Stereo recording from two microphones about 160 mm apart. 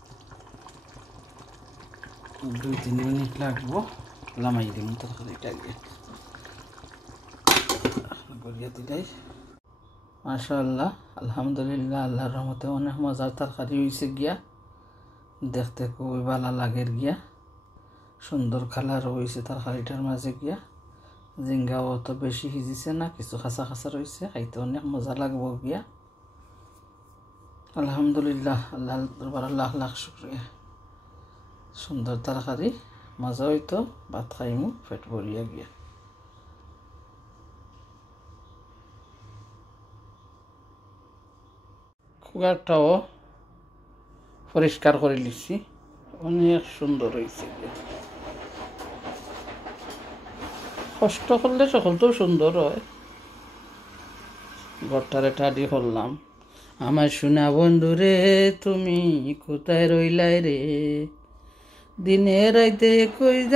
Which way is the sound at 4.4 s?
15° left (ahead or behind).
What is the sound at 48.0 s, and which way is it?
Train, 20° right (ahead or behind).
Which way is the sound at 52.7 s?
20° right (ahead or behind).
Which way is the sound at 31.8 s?
5° left (ahead or behind).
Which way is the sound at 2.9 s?
Centre (ahead or behind).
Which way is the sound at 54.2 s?
Centre (ahead or behind).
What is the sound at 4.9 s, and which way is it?
Speech, centre (ahead or behind).